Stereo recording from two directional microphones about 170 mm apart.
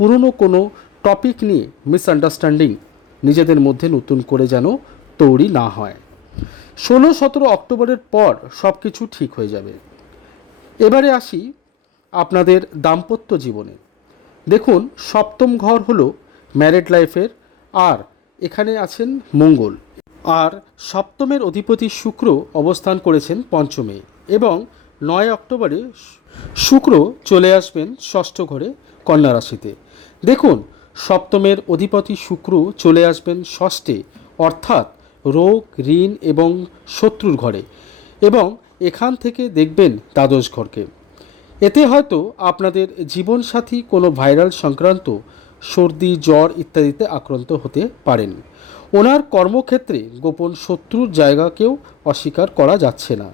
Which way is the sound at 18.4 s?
60° left (ahead or behind).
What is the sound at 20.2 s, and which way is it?
Speech, 40° left (ahead or behind).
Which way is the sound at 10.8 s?
65° left (ahead or behind).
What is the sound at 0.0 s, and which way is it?
Speech, 55° left (ahead or behind).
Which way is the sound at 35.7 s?
45° left (ahead or behind).